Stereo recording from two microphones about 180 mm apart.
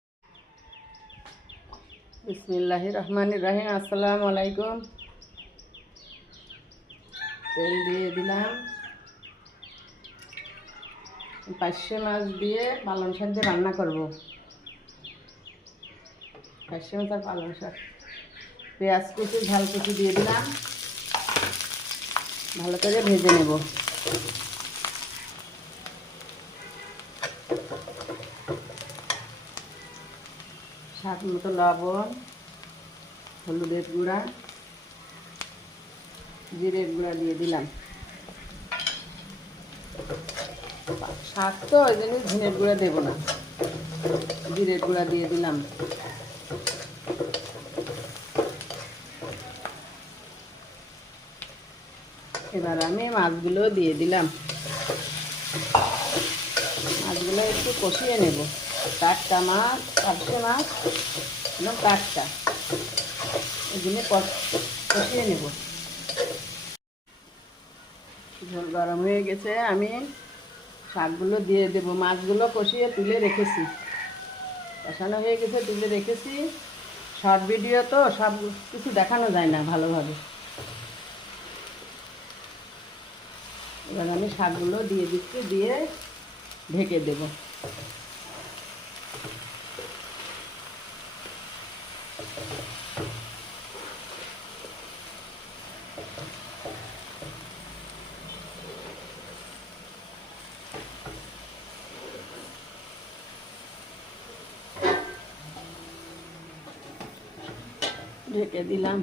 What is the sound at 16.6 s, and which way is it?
Speech, 20° left (ahead or behind).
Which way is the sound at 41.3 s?
25° left (ahead or behind).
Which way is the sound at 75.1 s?
25° left (ahead or behind).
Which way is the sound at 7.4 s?
60° left (ahead or behind).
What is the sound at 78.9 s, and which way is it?
Speech, 35° left (ahead or behind).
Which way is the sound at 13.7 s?
15° left (ahead or behind).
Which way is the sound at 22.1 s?
15° left (ahead or behind).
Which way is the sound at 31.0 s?
25° left (ahead or behind).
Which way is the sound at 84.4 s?
35° left (ahead or behind).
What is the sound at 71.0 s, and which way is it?
Speech, 25° left (ahead or behind).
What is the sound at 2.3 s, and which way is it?
Speech, 5° left (ahead or behind).